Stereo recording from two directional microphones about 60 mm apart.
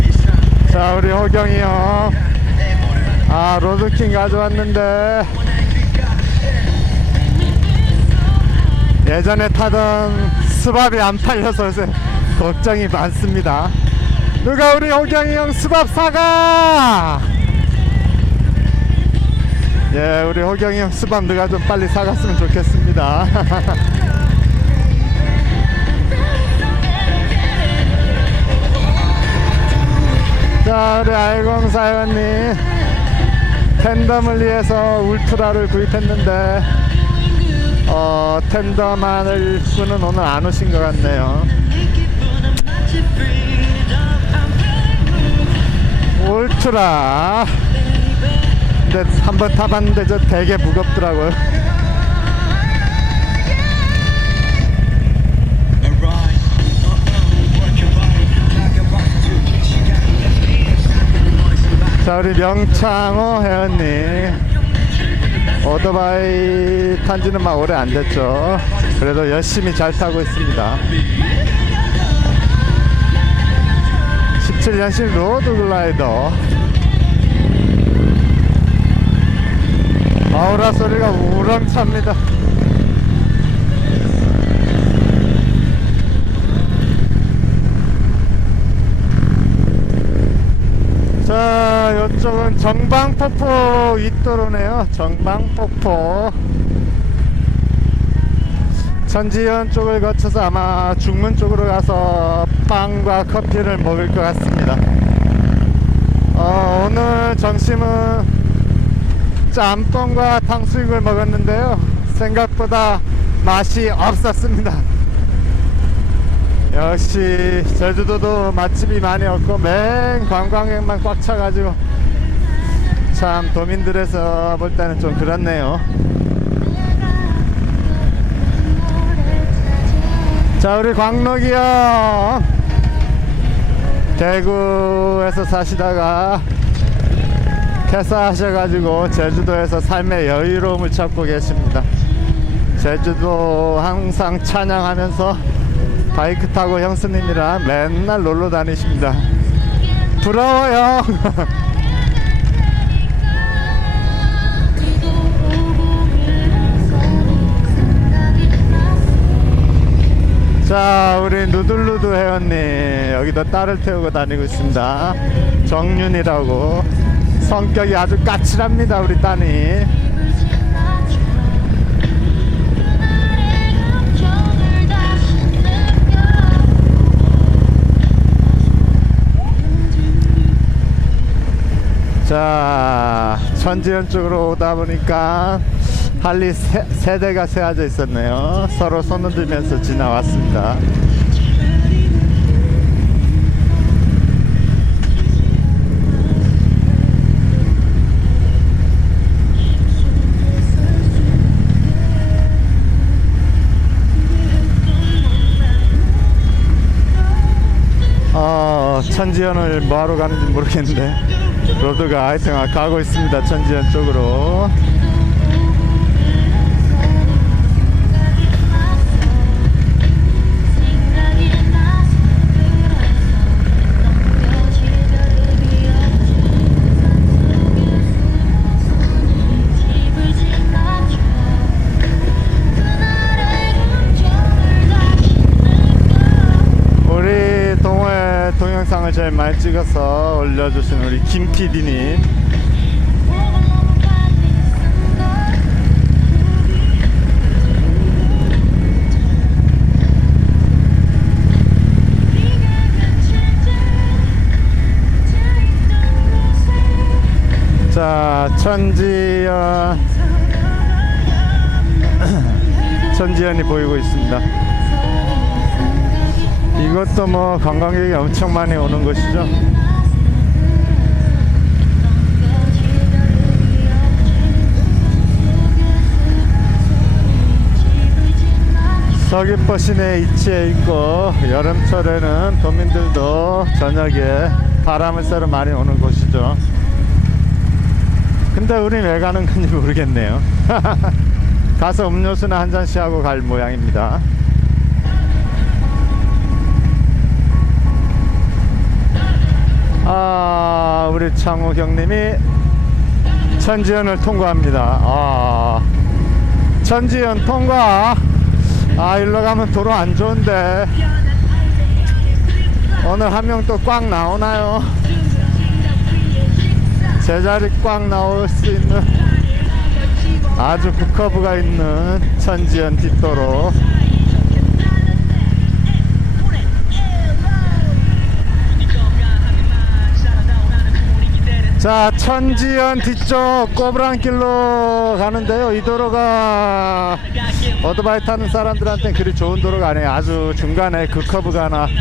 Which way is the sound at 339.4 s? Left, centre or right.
Left.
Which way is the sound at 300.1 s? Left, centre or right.
Left.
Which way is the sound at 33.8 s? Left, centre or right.
Left.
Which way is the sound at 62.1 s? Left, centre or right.
Left.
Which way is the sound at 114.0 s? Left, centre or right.
Left.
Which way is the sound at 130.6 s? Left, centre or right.
Left.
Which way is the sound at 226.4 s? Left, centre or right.
Left.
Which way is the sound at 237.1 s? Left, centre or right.
Left.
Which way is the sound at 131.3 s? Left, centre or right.
Left.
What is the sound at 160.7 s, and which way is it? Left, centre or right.
Speech, left.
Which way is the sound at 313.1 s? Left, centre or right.
Left.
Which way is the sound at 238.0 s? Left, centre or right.
Left.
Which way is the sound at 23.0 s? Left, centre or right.
Left.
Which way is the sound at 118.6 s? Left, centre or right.
Left.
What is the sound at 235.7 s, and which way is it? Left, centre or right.
Vehicle, left.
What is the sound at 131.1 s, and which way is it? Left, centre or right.
Speech, left.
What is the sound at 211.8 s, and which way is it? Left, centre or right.
Speech, left.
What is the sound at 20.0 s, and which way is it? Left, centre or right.
Speech, left.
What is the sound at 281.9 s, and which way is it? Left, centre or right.
Speech, left.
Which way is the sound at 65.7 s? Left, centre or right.
Left.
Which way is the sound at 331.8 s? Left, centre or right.
Left.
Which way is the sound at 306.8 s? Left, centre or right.
Left.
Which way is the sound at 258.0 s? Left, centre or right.
Left.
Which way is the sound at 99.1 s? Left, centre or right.
Left.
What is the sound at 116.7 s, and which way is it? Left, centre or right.
Speech, left.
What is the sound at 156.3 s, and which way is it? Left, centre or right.
Music, left.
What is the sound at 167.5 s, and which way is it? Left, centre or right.
Speech, left.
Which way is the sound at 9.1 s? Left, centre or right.
Left.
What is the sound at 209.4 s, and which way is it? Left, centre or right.
Speech, left.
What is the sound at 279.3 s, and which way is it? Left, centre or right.
Speech, left.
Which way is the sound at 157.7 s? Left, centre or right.
Centre.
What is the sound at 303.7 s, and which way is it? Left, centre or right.
Speech, left.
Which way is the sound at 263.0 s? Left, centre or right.
Left.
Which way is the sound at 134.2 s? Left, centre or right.
Left.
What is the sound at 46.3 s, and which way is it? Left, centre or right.
Speech, left.